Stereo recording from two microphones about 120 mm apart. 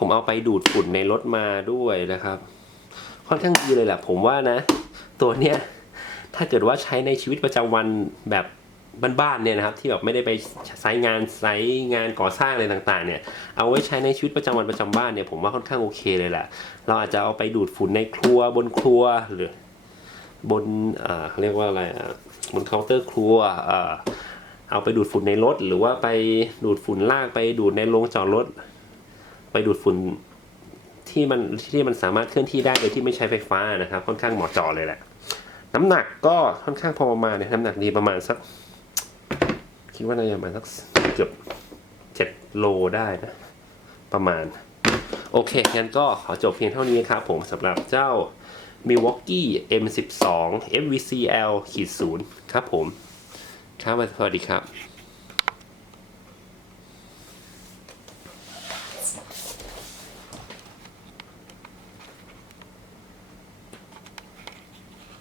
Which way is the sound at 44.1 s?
30° left (ahead or behind).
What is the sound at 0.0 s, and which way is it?
Speech, 45° left (ahead or behind).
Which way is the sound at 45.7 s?
35° left (ahead or behind).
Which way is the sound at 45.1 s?
30° left (ahead or behind).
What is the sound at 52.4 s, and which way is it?
Speech, 40° left (ahead or behind).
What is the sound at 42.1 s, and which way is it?
Speech, 25° left (ahead or behind).